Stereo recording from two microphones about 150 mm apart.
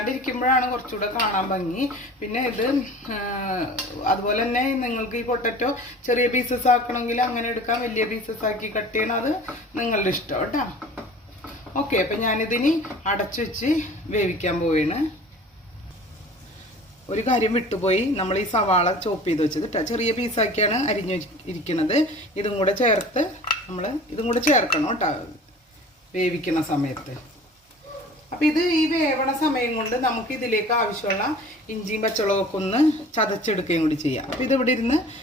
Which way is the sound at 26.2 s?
60° left (ahead or behind).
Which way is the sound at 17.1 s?
50° left (ahead or behind).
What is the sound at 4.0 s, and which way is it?
Speech, 60° left (ahead or behind).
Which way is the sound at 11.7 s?
55° left (ahead or behind).